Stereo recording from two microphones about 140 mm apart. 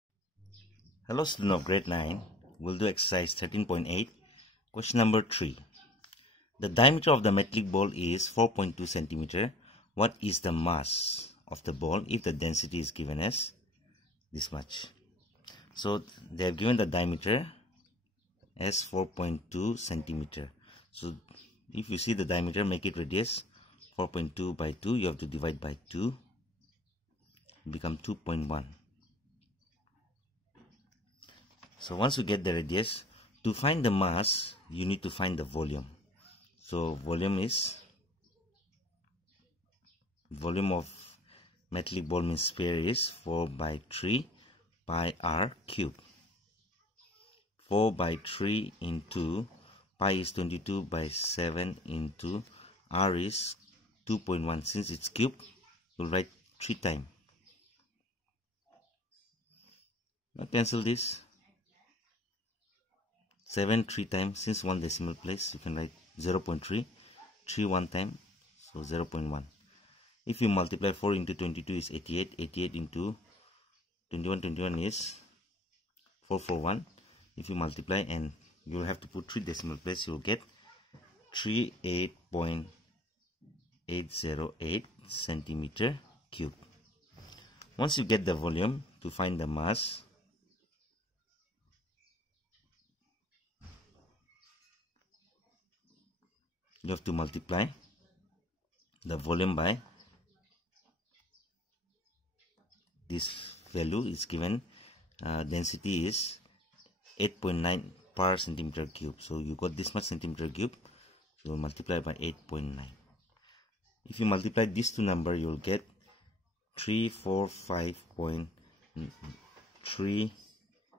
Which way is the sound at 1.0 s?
30° left (ahead or behind).